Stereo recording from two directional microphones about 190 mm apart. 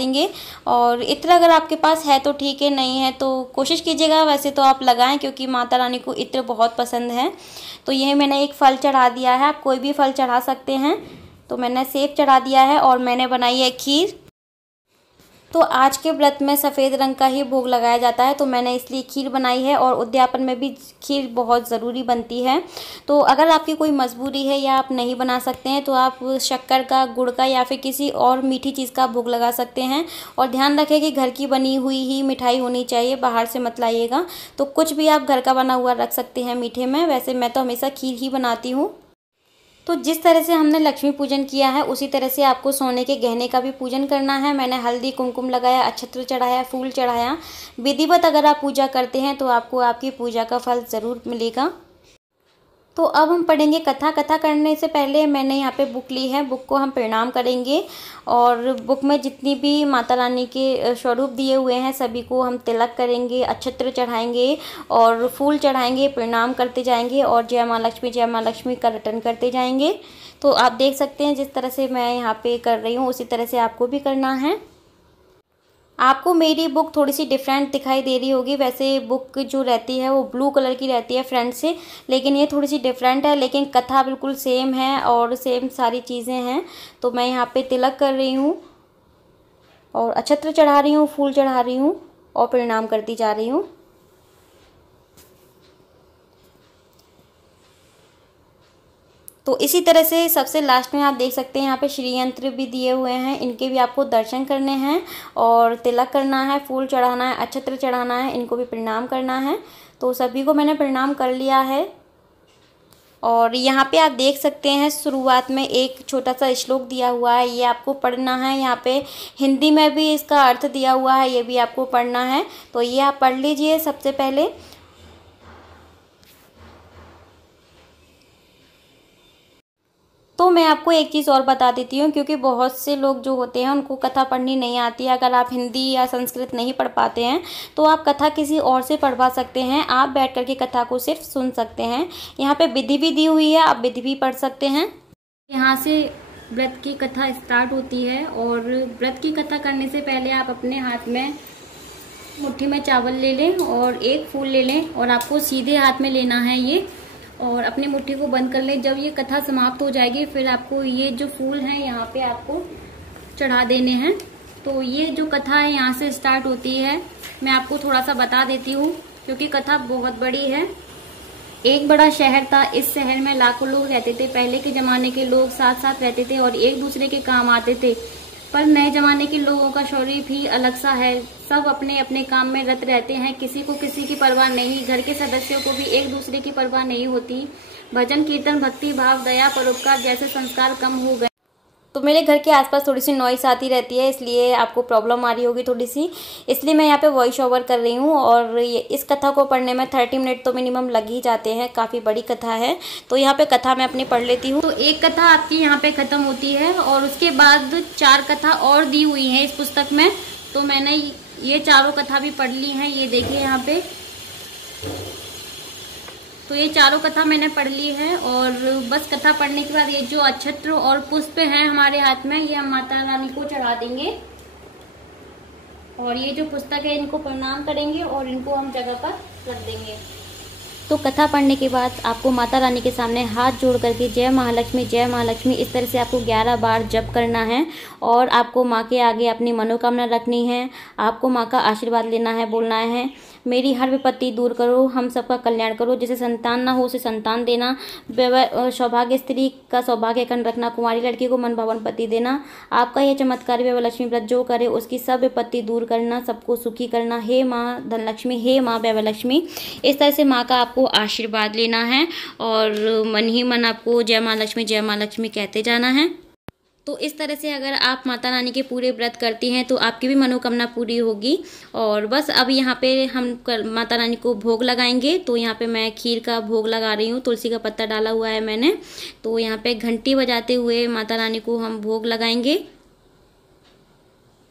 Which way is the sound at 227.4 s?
30° right (ahead or behind).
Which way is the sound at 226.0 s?
55° right (ahead or behind).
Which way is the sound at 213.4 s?
65° right (ahead or behind).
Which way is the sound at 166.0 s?
65° right (ahead or behind).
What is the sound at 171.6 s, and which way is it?
A woman's voice, 55° right (ahead or behind).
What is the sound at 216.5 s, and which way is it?
A woman's voice, 65° right (ahead or behind).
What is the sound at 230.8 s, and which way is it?
A woman's voice, centre (ahead or behind).